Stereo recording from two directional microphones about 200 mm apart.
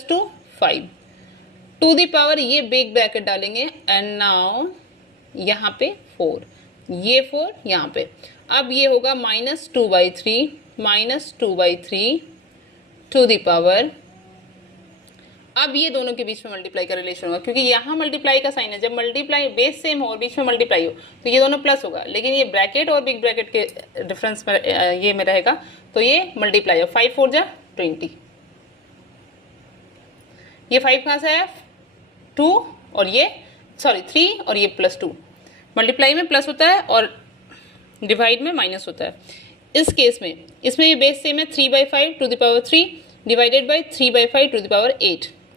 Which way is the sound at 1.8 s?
60° left (ahead or behind).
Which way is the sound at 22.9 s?
60° left (ahead or behind).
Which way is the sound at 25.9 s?
60° left (ahead or behind).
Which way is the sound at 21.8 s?
30° left (ahead or behind).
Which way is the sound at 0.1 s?
60° left (ahead or behind).